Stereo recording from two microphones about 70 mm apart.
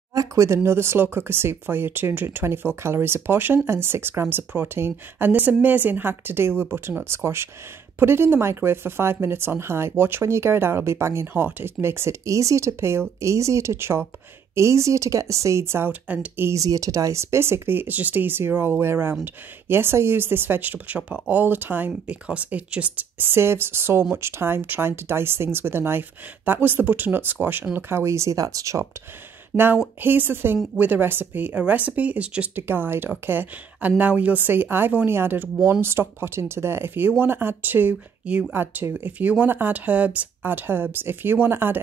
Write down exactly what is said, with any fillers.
Back with another slow cooker soup for you, two hundred twenty-four calories a portion and six grams of protein. And this amazing hack to deal with butternut squash. Put it in the microwave for five minutes on high. Watch when you get it out, it'll be banging hot. It makes it easier to peel, easier to chop, easier to get the seeds out and easier to dice. Basically, it's just easier all the way around. Yes, I use this vegetable chopper all the time because it just saves so much time trying to dice things with a knife. That was the butternut squash and look how easy that's chopped. Now, here's the thing with a recipe. A recipe is just a guide, okay? And now you'll see I've only added one stock pot into there. If you want to add two, you add two. If you want to add herbs, add herbs. If you want to add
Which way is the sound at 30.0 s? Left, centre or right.
Right.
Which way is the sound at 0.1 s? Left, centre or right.
Right.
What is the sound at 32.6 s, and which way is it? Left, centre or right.
Speech, right.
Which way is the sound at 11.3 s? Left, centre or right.
Right.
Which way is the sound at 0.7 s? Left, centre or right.
Right.